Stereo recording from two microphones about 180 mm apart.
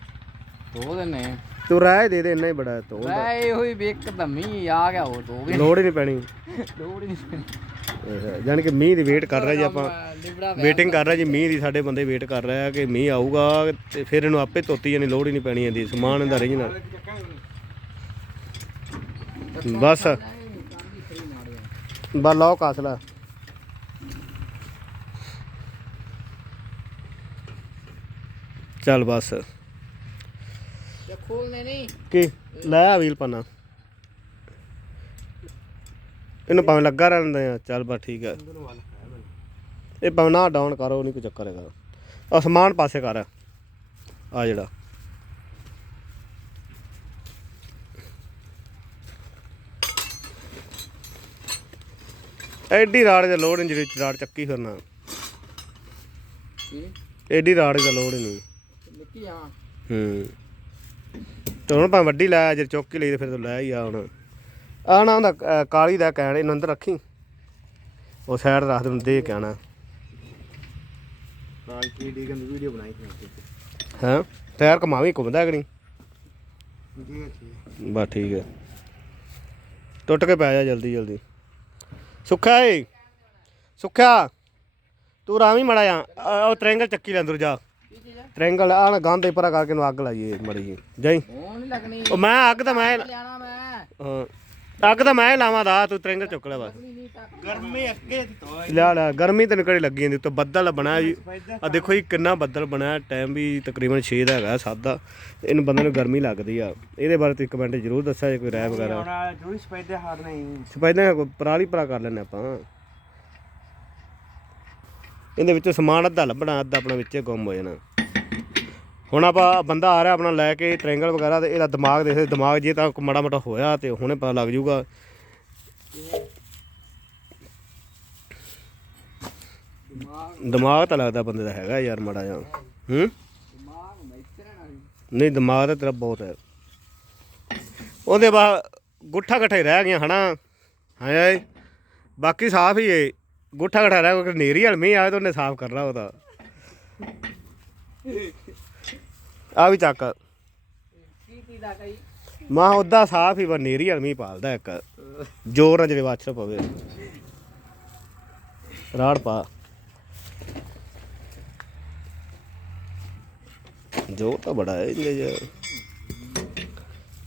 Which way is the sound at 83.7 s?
Centre (ahead or behind).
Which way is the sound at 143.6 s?
5° left (ahead or behind).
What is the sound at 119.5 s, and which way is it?
Speech, 15° left (ahead or behind).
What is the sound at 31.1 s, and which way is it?
Speech, 50° left (ahead or behind).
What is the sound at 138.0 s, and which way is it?
Speech, 5° left (ahead or behind).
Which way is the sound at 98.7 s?
15° left (ahead or behind).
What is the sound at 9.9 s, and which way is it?
Speech, 60° left (ahead or behind).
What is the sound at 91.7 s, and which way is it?
Speech, 25° left (ahead or behind).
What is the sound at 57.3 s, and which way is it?
Speech, 10° left (ahead or behind).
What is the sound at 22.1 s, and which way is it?
Speech, 20° left (ahead or behind).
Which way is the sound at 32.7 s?
35° left (ahead or behind).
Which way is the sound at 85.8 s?
5° left (ahead or behind).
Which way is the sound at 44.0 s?
5° right (ahead or behind).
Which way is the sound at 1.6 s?
20° right (ahead or behind).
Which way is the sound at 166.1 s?
60° left (ahead or behind).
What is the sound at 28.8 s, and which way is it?
A man's voice, 10° left (ahead or behind).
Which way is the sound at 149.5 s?
5° left (ahead or behind).